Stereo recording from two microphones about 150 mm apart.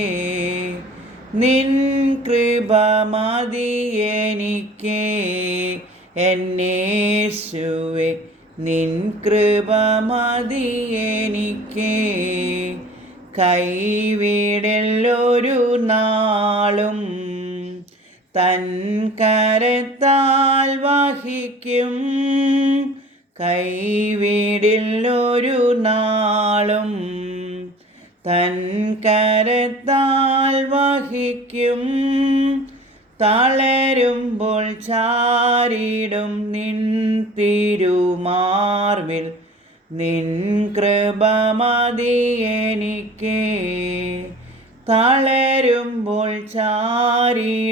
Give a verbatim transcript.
നിൻ കൃപ മതി എനിക്ക് എന്നേശുവേ, നിൻ കൃപ മതി എനിക്ക്. കൈവിടല്ലൊരു നാളും തൻ കരത്താൽ വഹിക്കും. കൈവിടല്ലൊരു നാളും തൻ കരത്താൽ വഹിക്കും. തളരുമ്പോൾ ചാരിടും നിൻ തിരുമാർവിൽ, നിൻ കൃപ മതി എനിക്ക്. തളരുമ്പോൾ ചാരി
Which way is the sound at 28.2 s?
40° right (ahead or behind).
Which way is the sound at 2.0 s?
40° right (ahead or behind).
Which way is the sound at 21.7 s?
45° right (ahead or behind).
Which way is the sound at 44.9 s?
40° right (ahead or behind).